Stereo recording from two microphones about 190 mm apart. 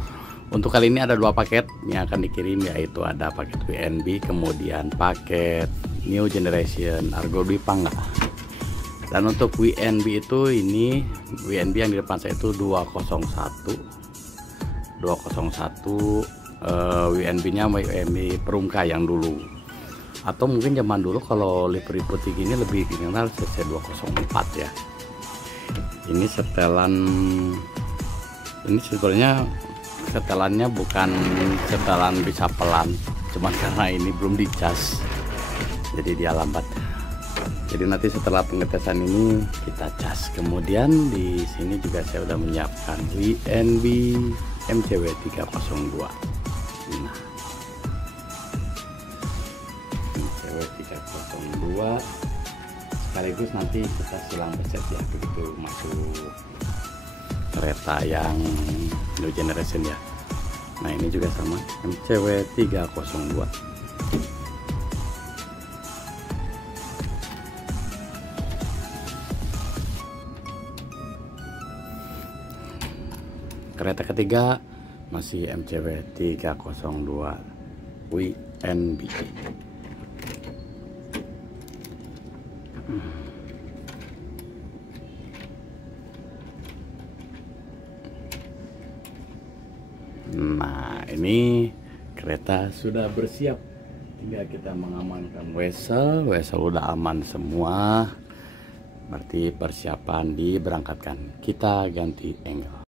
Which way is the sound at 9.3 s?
Centre (ahead or behind).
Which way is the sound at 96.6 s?
20° right (ahead or behind).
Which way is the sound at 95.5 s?
50° right (ahead or behind).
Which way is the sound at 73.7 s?
10° right (ahead or behind).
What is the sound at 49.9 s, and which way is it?
Music, centre (ahead or behind).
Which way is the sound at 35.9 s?
15° right (ahead or behind).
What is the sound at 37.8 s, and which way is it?
Speech, 15° left (ahead or behind).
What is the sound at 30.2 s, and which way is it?
Speech, centre (ahead or behind).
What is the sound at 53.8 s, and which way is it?
Speech, centre (ahead or behind).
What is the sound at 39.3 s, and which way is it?
Speech, centre (ahead or behind).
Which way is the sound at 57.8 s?
Centre (ahead or behind).